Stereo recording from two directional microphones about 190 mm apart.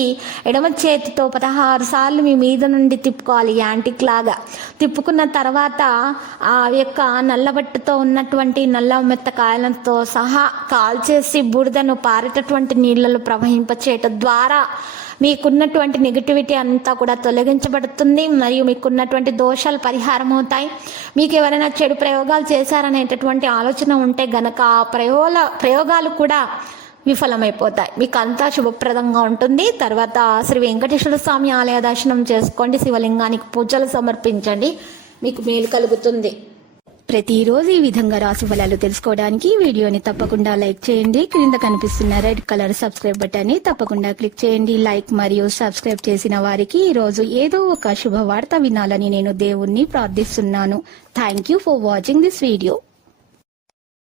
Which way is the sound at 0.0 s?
45° right (ahead or behind).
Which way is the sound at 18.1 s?
45° right (ahead or behind).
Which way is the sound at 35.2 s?
25° right (ahead or behind).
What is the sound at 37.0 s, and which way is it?
Speech, 70° right (ahead or behind).